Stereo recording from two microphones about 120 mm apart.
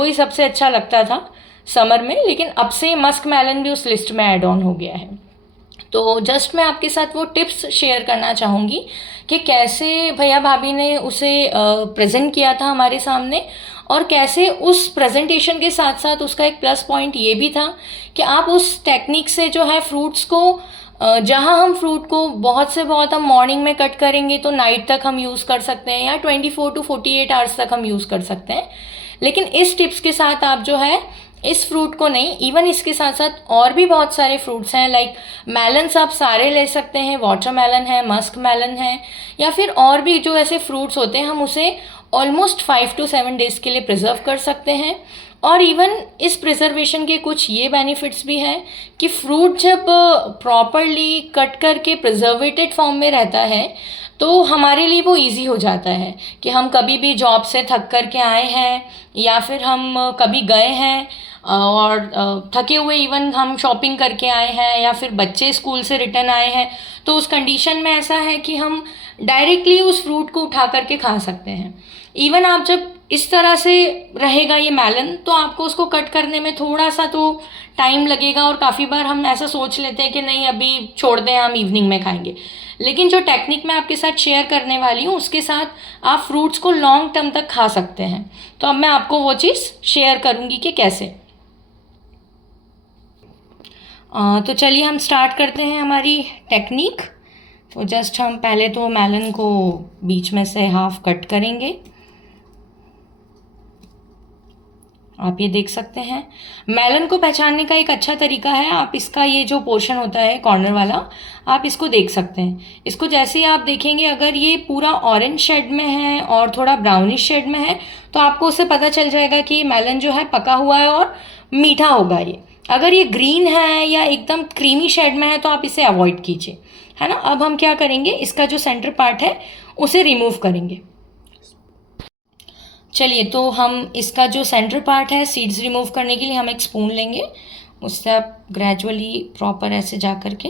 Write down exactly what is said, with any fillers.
वही सबसे अच्छा लगता था समर में, लेकिन अब से मस्क मेलन भी उस लिस्ट में ऐड ऑन हो गया है। तो जस्ट मैं आपके साथ वो टिप्स शेयर करना चाहूँगी कि कैसे भैया भाभी ने उसे प्रेजेंट किया था हमारे सामने, और कैसे उस प्रेजेंटेशन के साथ साथ उसका एक प्लस पॉइंट ये भी था कि आप उस टेक्निक से जो है फ्रूट्स को, जहाँ हम फ्रूट को बहुत से बहुत हम मॉर्निंग में कट करेंगे तो नाइट तक हम यूज़ कर सकते हैं, या twenty four to forty eight hours तक हम यूज़ कर सकते हैं। लेकिन इस टिप्स के साथ आप जो है इस फ्रूट को नहीं, इवन इसके साथ साथ और भी बहुत सारे फ्रूट्स हैं, लाइक मेलन्स आप सारे ले सकते हैं, वाटरमेलन है, मस्क मेलन है, या फिर और भी जो ऐसे फ्रूट्स होते हैं हम उसे almost five to seven days के लिए प्रिजर्व कर सकते हैं। और इवन इस प्रिजर्वेशन के कुछ ये बेनिफिट्स भी हैं कि फ्रूट जब प्रॉपरली कट करके प्रिजर्वेटेड फॉर्म में रहता है तो हमारे लिए वो इजी हो जाता है कि हम कभी भी जॉब से थक कर के आए हैं, या फिर हम कभी गए हैं और थके हुए इवन हम शॉपिंग करके आए हैं, या फिर बच्चे स्कूल से रिटर्न आए हैं, तो उस कंडीशन में ऐसा है कि हम डायरेक्टली उस फ्रूट को उठा करके खा सकते हैं। इवन आप जब इस तरह से रहेगा ये मेलन, तो आपको उसको कट करने में थोड़ा सा तो टाइम लगेगा, और काफ़ी बार हम ऐसा सोच लेते हैं कि नहीं अभी छोड़ दें, हम इवनिंग में खाएंगे। लेकिन जो टेक्निक मैं आपके साथ शेयर करने वाली हूँ उसके साथ आप फ्रूट्स को लॉन्ग टर्म तक खा सकते हैं। तो अब मैं आपको वो चीज़ शेयर करूँगी कि कैसे। आ, तो चलिए हम स्टार्ट करते हैं हमारी टेक्निक। तो जस्ट हम पहले तो मेलन को बीच में से हाफ कट करेंगे। आप ये देख सकते हैं, मेलन को पहचानने का एक अच्छा तरीका है, आप इसका ये जो पोर्शन होता है कॉर्नर वाला, आप इसको देख सकते हैं। इसको जैसे ही आप देखेंगे, अगर ये पूरा ऑरेंज शेड में है और थोड़ा ब्राउनिश शेड में है तो आपको उससे पता चल जाएगा कि मेलन जो है पका हुआ है और मीठा होगा ये। अगर ये ग्रीन है या एकदम क्रीमी शेड में है तो आप इसे अवॉइड कीजिए, है ना। अब हम क्या करेंगे, इसका जो सेंटर पार्ट है उसे रिमूव करेंगे। चलिए, तो हम इसका जो सेंटर पार्ट है सीड्स रिमूव करने के लिए हम एक स्पून लेंगे, उससे आप ग्रेजुअली प्रॉपर ऐसे जा करके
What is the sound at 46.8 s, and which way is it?
A woman's voice, 50° left (ahead or behind).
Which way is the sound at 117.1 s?
55° left (ahead or behind).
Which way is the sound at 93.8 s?
65° left (ahead or behind).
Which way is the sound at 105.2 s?
55° left (ahead or behind).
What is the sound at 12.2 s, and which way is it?
A woman's voice, 45° left (ahead or behind).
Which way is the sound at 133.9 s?
70° left (ahead or behind).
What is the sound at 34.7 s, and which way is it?
A woman's voice, 50° left (ahead or behind).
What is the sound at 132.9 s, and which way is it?
A woman's voice, 65° left (ahead or behind).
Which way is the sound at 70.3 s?
50° left (ahead or behind).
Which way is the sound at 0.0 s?
50° left (ahead or behind).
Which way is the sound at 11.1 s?
50° left (ahead or behind).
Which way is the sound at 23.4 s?
50° left (ahead or behind).